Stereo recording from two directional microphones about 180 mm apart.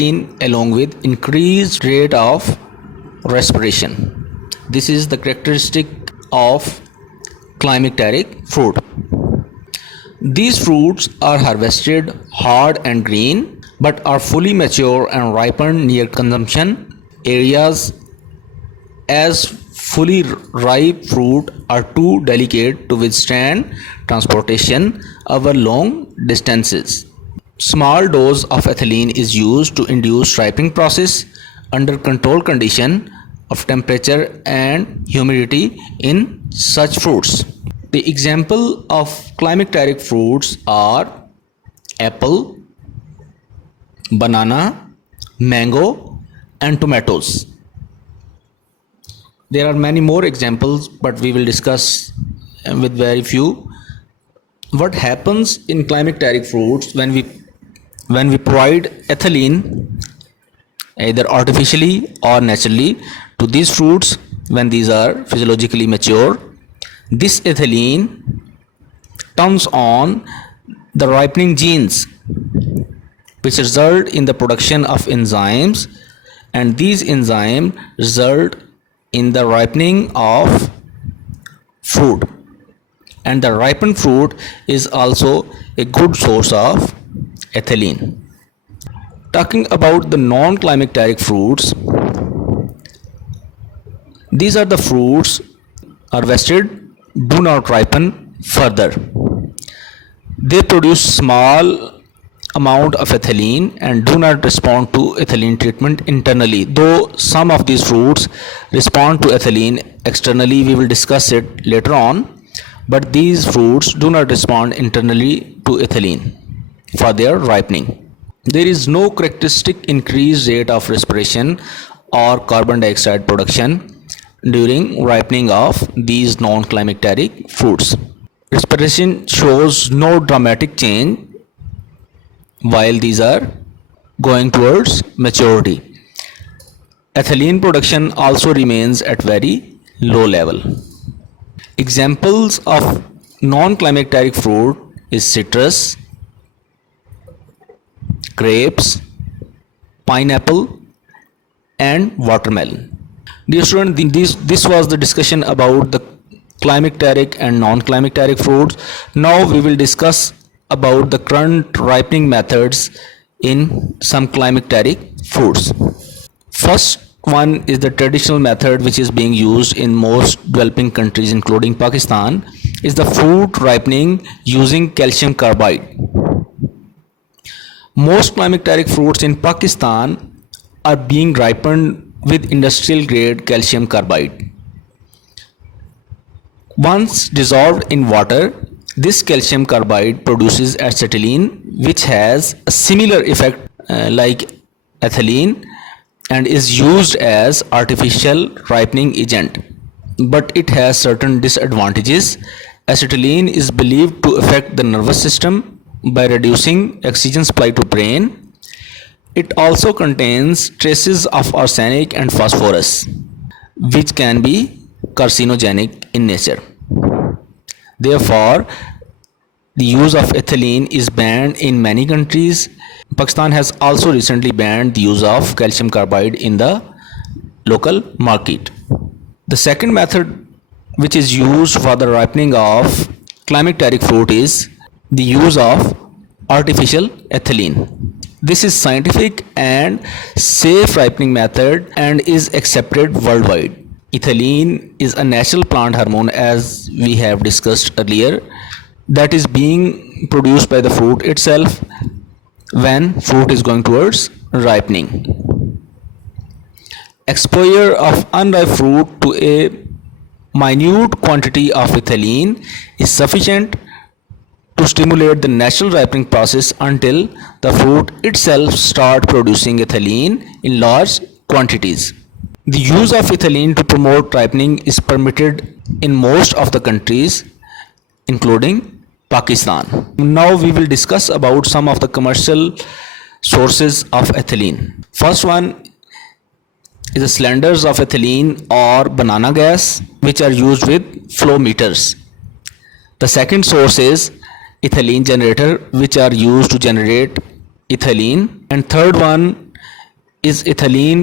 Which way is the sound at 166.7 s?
50° left (ahead or behind).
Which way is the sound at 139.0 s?
50° left (ahead or behind).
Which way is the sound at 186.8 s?
55° left (ahead or behind).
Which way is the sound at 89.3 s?
50° left (ahead or behind).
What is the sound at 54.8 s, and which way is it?
Speech, 50° left (ahead or behind).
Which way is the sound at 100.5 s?
55° left (ahead or behind).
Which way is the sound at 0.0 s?
55° left (ahead or behind).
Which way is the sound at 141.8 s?
50° left (ahead or behind).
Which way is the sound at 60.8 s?
65° left (ahead or behind).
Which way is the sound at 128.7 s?
50° left (ahead or behind).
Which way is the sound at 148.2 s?
50° left (ahead or behind).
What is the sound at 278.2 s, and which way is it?
Speech, 45° left (ahead or behind).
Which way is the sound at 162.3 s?
50° left (ahead or behind).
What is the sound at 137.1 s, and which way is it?
Speech, 50° left (ahead or behind).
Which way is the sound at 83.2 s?
70° left (ahead or behind).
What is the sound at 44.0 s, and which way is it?
Speech, 55° left (ahead or behind).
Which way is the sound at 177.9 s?
55° left (ahead or behind).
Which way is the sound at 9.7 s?
55° left (ahead or behind).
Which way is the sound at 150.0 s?
50° left (ahead or behind).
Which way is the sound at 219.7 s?
50° left (ahead or behind).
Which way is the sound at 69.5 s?
75° left (ahead or behind).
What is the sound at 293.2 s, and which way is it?
Speech, 45° left (ahead or behind).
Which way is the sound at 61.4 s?
65° left (ahead or behind).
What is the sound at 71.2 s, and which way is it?
A man's voice, 70° left (ahead or behind).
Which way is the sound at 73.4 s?
80° left.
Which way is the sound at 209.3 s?
50° left (ahead or behind).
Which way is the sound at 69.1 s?
75° left (ahead or behind).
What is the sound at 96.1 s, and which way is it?
Speech, 50° left (ahead or behind).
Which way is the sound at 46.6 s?
55° left (ahead or behind).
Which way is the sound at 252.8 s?
45° left (ahead or behind).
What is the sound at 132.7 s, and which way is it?
Speech, 50° left (ahead or behind).